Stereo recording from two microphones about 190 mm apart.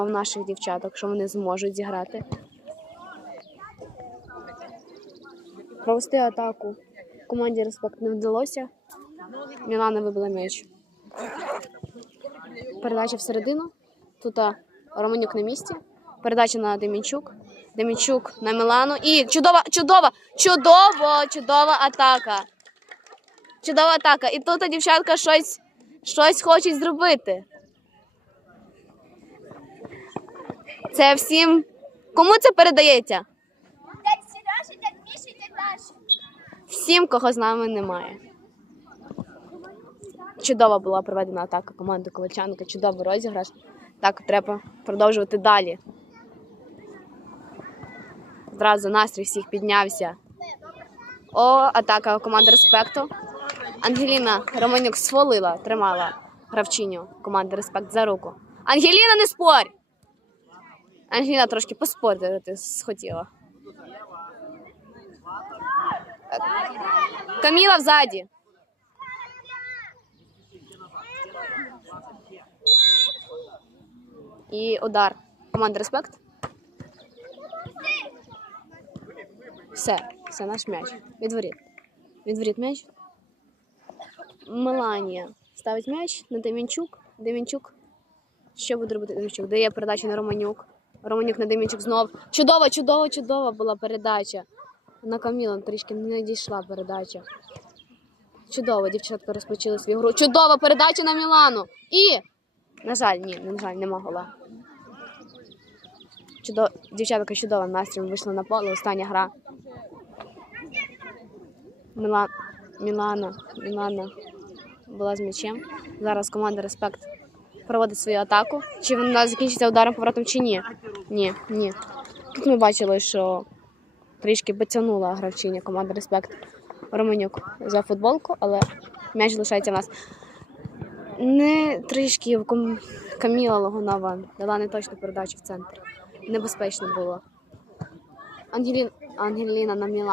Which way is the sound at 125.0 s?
15° left (ahead or behind).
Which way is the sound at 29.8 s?
Centre (ahead or behind).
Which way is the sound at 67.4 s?
15° right (ahead or behind).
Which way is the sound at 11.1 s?
Centre (ahead or behind).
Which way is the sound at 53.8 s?
10° right (ahead or behind).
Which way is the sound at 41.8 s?
45° left (ahead or behind).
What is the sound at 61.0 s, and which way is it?
A woman's voice, 5° right (ahead or behind).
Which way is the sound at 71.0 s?
50° left (ahead or behind).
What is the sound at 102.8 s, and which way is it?
A woman's voice, 10° left (ahead or behind).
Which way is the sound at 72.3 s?
25° left (ahead or behind).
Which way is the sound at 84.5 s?
5° right (ahead or behind).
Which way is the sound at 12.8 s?
15° left (ahead or behind).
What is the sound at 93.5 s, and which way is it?
Speech, 30° left (ahead or behind).